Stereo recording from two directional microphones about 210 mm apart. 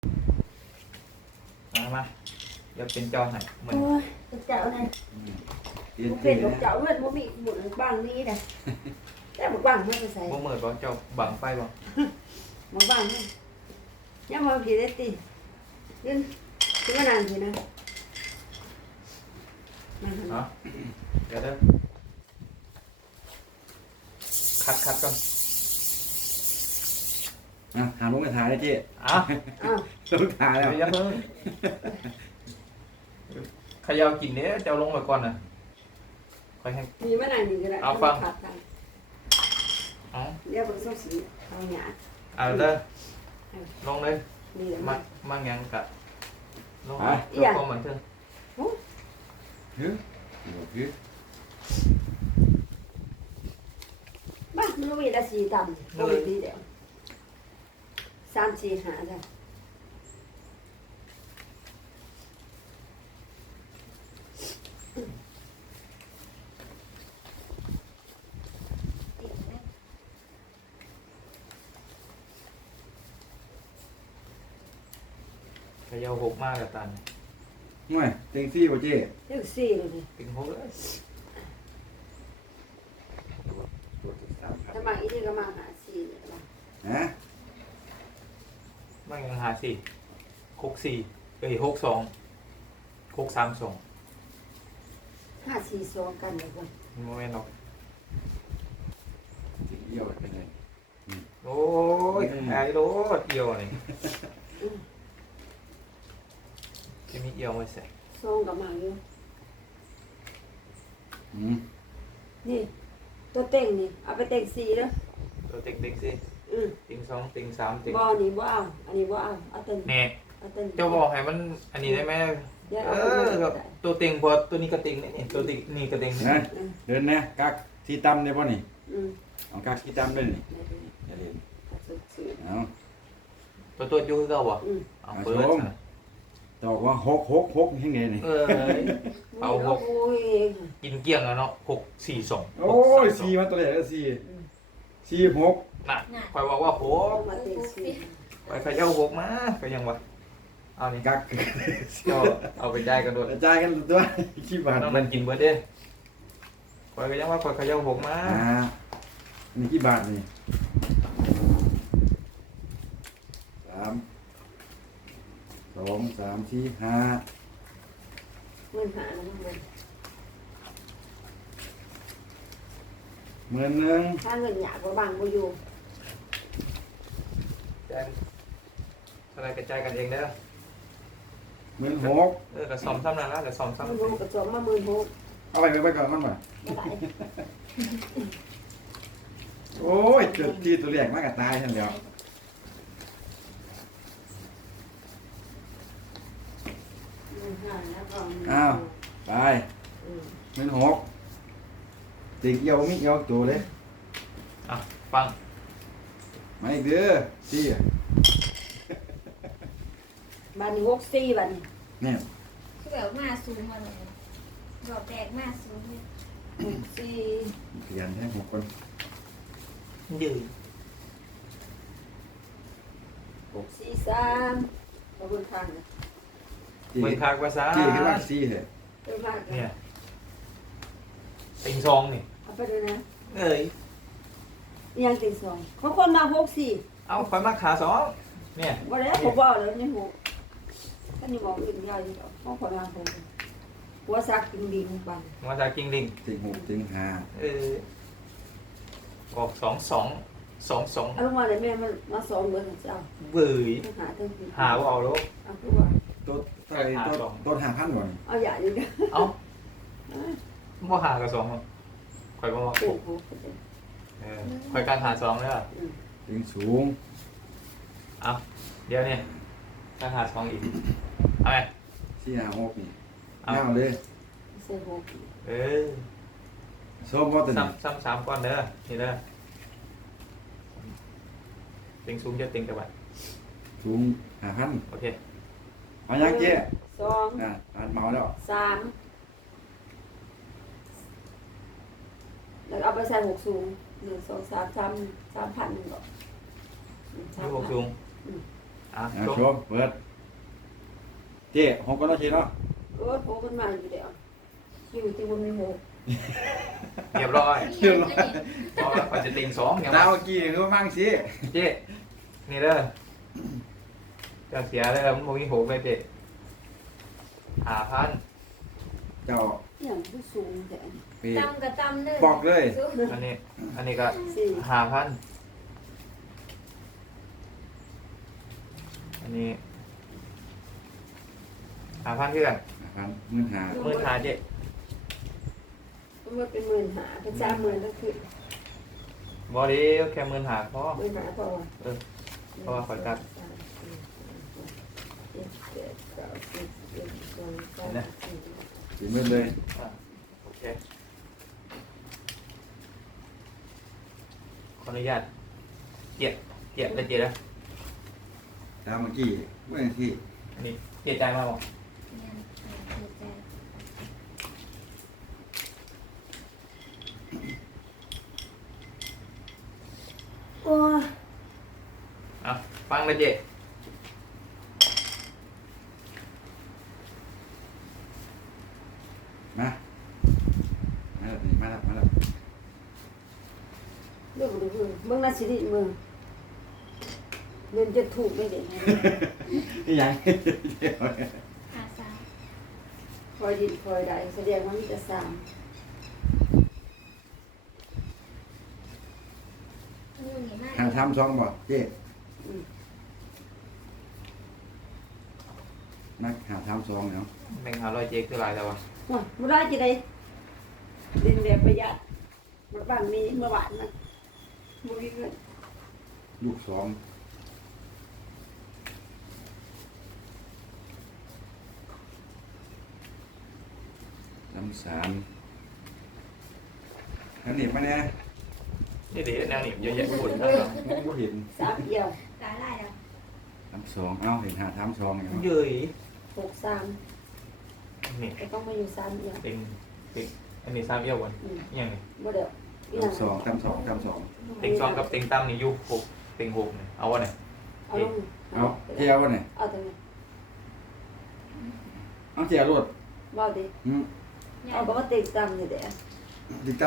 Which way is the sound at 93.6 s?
Centre (ahead or behind).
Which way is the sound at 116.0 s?
5° left (ahead or behind).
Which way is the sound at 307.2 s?
10° left (ahead or behind).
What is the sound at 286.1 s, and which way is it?
A man's voice, 40° right (ahead or behind).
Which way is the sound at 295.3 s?
25° left (ahead or behind).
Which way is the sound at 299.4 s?
40° right (ahead or behind).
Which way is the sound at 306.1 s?
35° right (ahead or behind).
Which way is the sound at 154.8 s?
10° left (ahead or behind).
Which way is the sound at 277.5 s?
10° left (ahead or behind).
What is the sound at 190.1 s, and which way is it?
Speech, 45° right (ahead or behind).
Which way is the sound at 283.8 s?
45° right (ahead or behind).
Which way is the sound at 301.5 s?
35° right (ahead or behind).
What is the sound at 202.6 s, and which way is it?
Speech, 45° right (ahead or behind).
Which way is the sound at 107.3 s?
5° left (ahead or behind).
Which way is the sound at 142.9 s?
35° right (ahead or behind).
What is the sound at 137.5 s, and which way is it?
Speech, 40° right (ahead or behind).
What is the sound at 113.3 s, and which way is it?
A woman's voice, 25° left (ahead or behind).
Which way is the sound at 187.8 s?
15° left (ahead or behind).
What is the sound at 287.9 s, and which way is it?
Speech, 45° right (ahead or behind).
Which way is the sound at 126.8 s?
40° right (ahead or behind).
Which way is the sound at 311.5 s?
10° left (ahead or behind).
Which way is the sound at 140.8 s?
5° left (ahead or behind).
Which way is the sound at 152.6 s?
15° left (ahead or behind).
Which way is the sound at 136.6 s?
35° right (ahead or behind).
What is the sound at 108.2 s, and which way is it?
A woman's voice, 20° left (ahead or behind).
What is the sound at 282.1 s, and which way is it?
Speech, 10° left (ahead or behind).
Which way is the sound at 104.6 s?
25° left (ahead or behind).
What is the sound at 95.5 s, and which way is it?
A woman's voice, 30° left (ahead or behind).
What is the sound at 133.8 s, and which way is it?
A man's voice, 5° left (ahead or behind).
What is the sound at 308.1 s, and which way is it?
A man's voice, 50° right (ahead or behind).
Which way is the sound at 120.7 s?
5° left (ahead or behind).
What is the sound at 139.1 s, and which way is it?
Speech, 40° right (ahead or behind).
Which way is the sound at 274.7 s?
20° left (ahead or behind).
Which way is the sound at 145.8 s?
5° left (ahead or behind).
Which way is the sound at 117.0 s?
15° left (ahead or behind).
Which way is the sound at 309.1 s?
10° left (ahead or behind).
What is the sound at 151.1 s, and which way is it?
Speech, 40° right (ahead or behind).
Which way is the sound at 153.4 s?
45° right (ahead or behind).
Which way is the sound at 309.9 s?
50° right (ahead or behind).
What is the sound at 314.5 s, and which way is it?
Speech, 10° left (ahead or behind).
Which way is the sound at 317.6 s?
10° left (ahead or behind).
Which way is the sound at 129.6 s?
35° right (ahead or behind).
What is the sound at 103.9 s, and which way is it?
Speech, 45° right (ahead or behind).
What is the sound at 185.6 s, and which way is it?
Speech, 45° right (ahead or behind).